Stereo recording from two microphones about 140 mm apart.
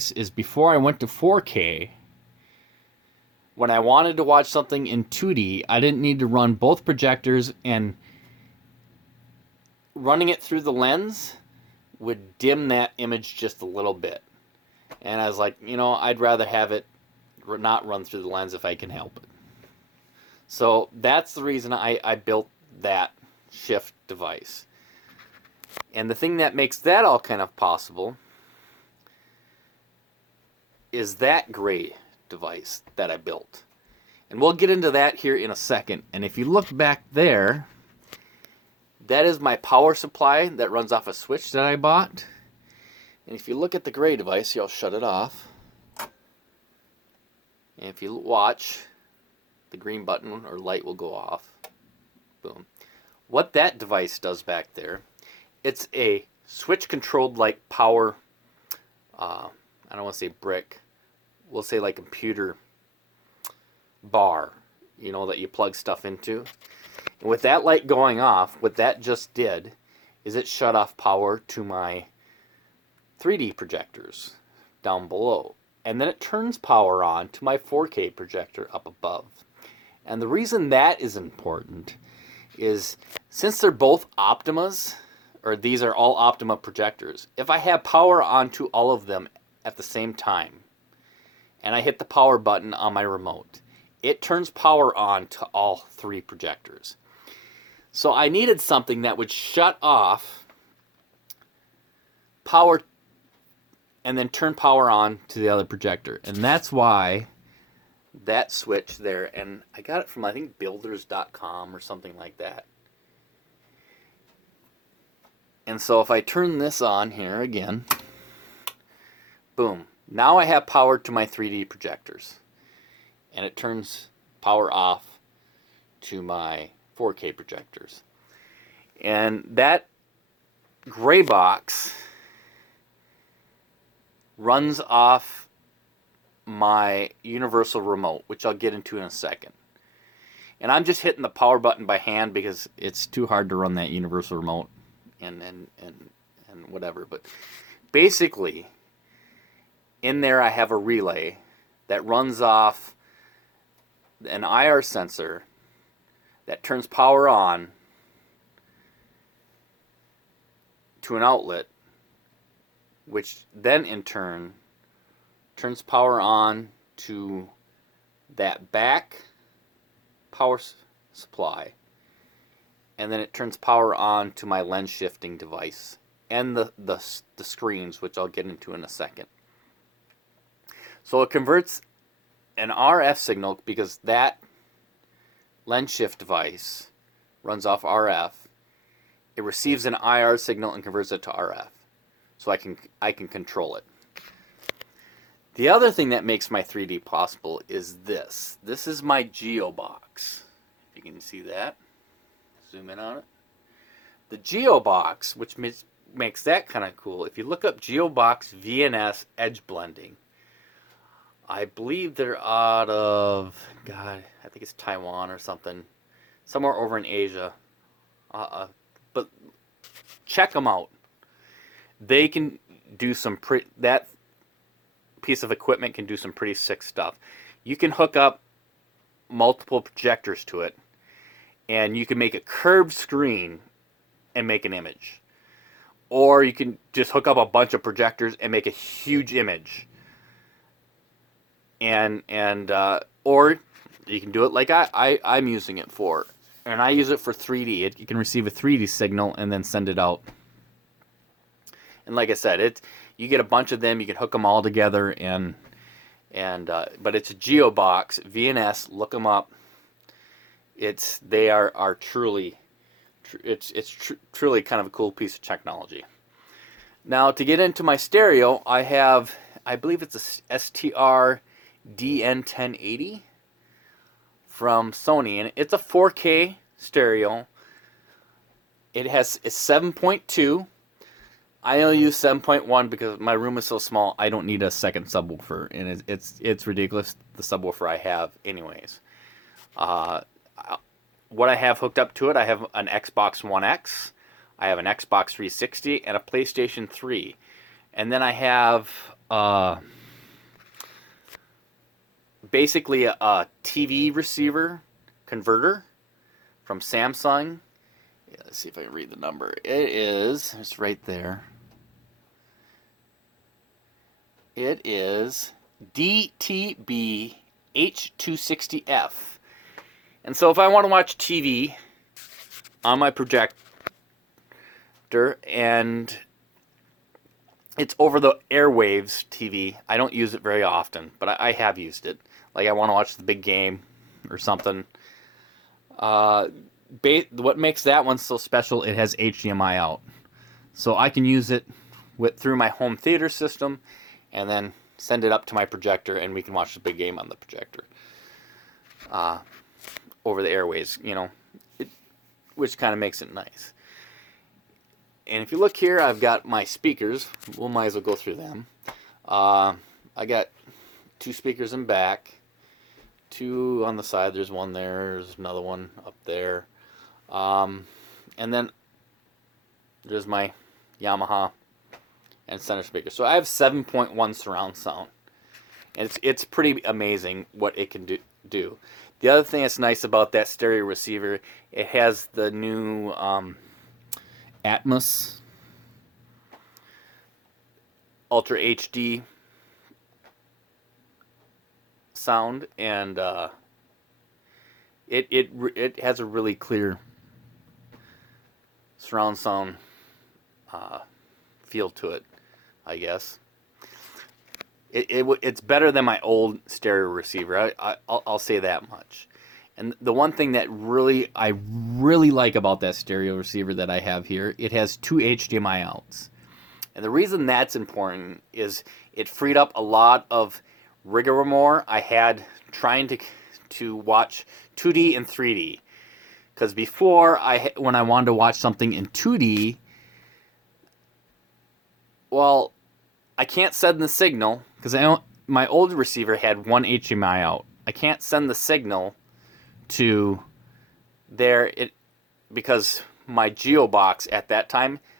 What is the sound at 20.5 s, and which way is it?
Speech, 25° right (ahead or behind).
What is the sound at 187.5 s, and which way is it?
Speech, 25° right (ahead or behind).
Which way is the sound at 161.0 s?
20° right (ahead or behind).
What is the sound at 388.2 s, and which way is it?
Speech, 15° right (ahead or behind).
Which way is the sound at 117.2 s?
30° right (ahead or behind).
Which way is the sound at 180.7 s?
20° right (ahead or behind).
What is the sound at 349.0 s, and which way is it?
Speech, 25° right (ahead or behind).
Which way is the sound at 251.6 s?
15° right (ahead or behind).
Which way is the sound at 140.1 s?
20° right (ahead or behind).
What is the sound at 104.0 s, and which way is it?
Speech, 25° right (ahead or behind).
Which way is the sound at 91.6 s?
25° right (ahead or behind).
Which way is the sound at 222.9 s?
20° right (ahead or behind).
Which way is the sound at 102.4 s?
25° right (ahead or behind).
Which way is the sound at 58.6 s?
20° right (ahead or behind).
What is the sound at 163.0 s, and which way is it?
Speech, 20° right (ahead or behind).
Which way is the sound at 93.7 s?
25° right (ahead or behind).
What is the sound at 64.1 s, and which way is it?
Speech, 25° right (ahead or behind).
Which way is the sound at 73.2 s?
30° right (ahead or behind).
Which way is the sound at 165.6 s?
30° right (ahead or behind).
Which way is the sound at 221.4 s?
20° right (ahead or behind).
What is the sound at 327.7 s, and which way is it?
Speech, 15° right (ahead or behind).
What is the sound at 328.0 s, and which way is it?
Speech, 15° right (ahead or behind).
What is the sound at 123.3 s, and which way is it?
Speech, 35° right (ahead or behind).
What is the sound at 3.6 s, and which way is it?
Speech, 35° right (ahead or behind).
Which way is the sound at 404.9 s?
20° right (ahead or behind).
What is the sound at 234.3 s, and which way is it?
Speech, 20° right (ahead or behind).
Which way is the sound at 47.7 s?
25° right (ahead or behind).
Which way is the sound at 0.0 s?
25° right (ahead or behind).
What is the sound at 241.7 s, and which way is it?
Speech, 15° right (ahead or behind).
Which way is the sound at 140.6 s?
20° right (ahead or behind).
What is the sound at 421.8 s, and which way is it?
Speech, 20° right (ahead or behind).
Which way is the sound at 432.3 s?
25° right (ahead or behind).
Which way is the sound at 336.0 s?
40° right (ahead or behind).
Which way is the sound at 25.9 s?
20° right (ahead or behind).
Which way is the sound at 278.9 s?
30° right (ahead or behind).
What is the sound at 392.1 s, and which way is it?
Speech, 20° right (ahead or behind).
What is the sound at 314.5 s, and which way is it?
Speech, 30° right (ahead or behind).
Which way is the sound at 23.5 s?
25° right (ahead or behind).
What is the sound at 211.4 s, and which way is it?
Speech, 15° right (ahead or behind).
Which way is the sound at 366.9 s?
35° right (ahead or behind).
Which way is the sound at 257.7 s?
20° right (ahead or behind).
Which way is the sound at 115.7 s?
20° right (ahead or behind).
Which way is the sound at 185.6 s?
25° right (ahead or behind).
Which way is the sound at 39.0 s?
20° right (ahead or behind).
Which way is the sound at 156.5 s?
20° right (ahead or behind).